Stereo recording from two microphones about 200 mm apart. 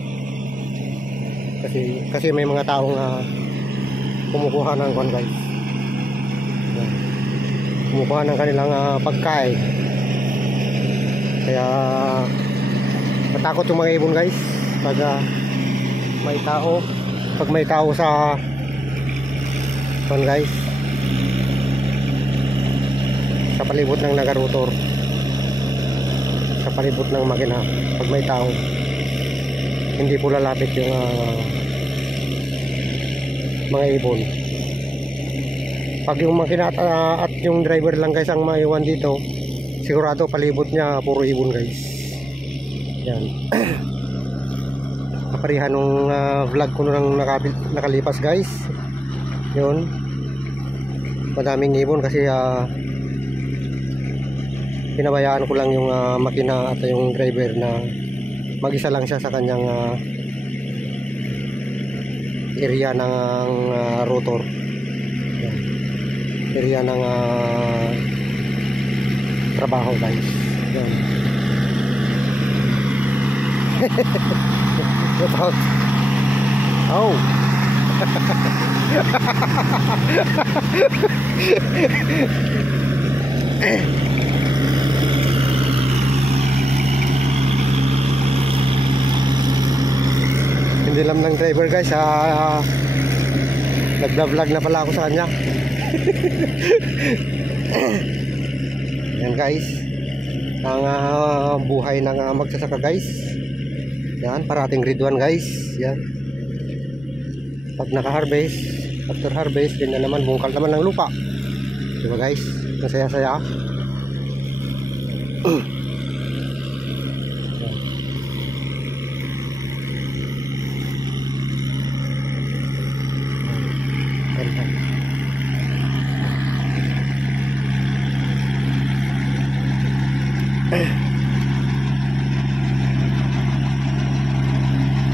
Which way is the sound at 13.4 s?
15° left (ahead or behind).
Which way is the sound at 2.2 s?
5° left (ahead or behind).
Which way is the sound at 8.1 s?
10° left (ahead or behind).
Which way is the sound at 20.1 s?
5° right (ahead or behind).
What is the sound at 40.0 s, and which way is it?
Speech, 15° right (ahead or behind).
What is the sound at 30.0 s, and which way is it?
A man's voice, 5° right (ahead or behind).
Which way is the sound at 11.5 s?
15° left (ahead or behind).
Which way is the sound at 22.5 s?
25° right (ahead or behind).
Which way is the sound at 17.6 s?
5° right (ahead or behind).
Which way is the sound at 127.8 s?
5° right (ahead or behind).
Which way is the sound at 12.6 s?
55° right (ahead or behind).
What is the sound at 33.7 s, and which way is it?
A man's voice, centre (ahead or behind).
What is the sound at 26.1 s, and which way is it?
Speech, 15° right (ahead or behind).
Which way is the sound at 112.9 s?
10° right (ahead or behind).